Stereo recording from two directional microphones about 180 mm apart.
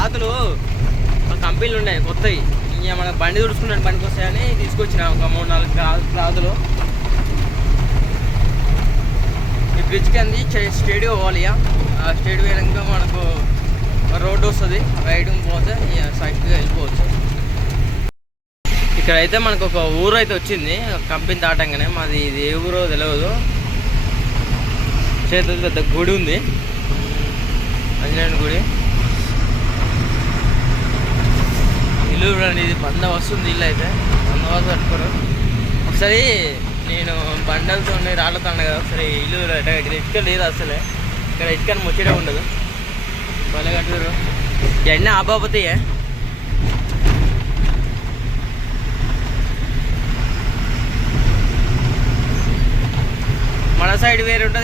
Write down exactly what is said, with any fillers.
రాతులు కంపెనీలు ఉన్నాయి కొత్తవి, ఇంకా మన బండి తుడుచుకున్నాను పనికి వస్తాయని తీసుకొచ్చిన ఒక మూడు నాలుగు క్లాతులు. ఈ బ్రిడ్జ్కి అంది స్టేడియం పోవాలి. ఇక స్టేడియం పోయాక మనకు రోడ్డు వస్తుంది, రైడింగ్ పోతే ఇక సైడ్గా వెళ్ళిపోవచ్చు. ఇక్కడైతే మనకు ఒక ఊరు అయితే వచ్చింది కంపెనీ దాటంగానే. మాది ఇది ఏ ఊరో తెలియదు. చేతి పెద్ద గుడి ఉంది, ఆంజనేయుని గుడి. ఇల్లు చూడండి, ఇది బందోబస్తు ఉంది. ఇల్లు అయితే బందోబస్తు కట్టుకోరు. ఒకసారి నేను బండలతో ఉండి రాళ్ళతో ఉండే కదా, ఒకసారి ఇల్లు ఇక్కడ ఇటుక లేదు అసలే. ఇక్కడ ఇటుకని ముచ్చటే ఉండదు, భలే కట్టుకోరు. ఇవన్నీ ఆబాపోతాయే. మన సైడ్ వేరే ఉంటుంది,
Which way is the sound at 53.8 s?
5° left (ahead or behind).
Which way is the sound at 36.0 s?
20° left (ahead or behind).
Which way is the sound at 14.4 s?
5° left (ahead or behind).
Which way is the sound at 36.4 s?
25° left (ahead or behind).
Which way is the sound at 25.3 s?
10° left (ahead or behind).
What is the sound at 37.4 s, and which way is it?
Speech, 20° left (ahead or behind).